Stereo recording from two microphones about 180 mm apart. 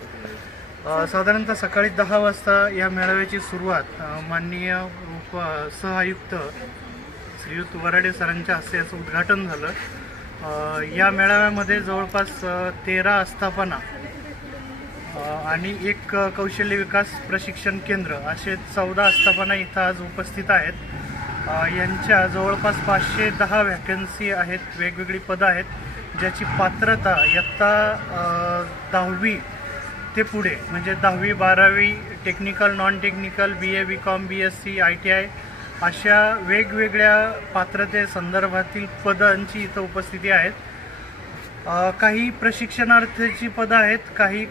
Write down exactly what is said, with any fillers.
साधारणतः सकाळी दहा वाजता या मेळाव्याची सुरुवात माननीय उप सहआयुक्त श्रीयुत वराडे सरांच्या हस्ते याचं उद्घाटन झालं। या मेळाव्यामध्ये जवळपास तेरा आस्थापना आणि एक कौशल्य विकास प्रशिक्षण केंद्र असे चौदा आस्थापना इथं आज उपस्थित आहेत। यांच्या जवळपास पाचशे दहा वॅकन्सी आहेत, वेगवेगळी पदं आहेत, ज्याची पात्रता इयत्ता दहावी ते पुढे म्हणजे दहावी बारावी technical non technical B A B com B S C I T I अशा वेगवेगळ्या पात्रते संदर्भातील पदांची इथं उपस्थिती आहेत। काही प्रशिक्षणार्थीची पदं आहेत, काही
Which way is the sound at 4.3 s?
5° left (ahead or behind).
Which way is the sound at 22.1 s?
5° left (ahead or behind).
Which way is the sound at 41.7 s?
10° left (ahead or behind).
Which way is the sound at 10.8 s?
5° left (ahead or behind).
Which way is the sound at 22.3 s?
5° left (ahead or behind).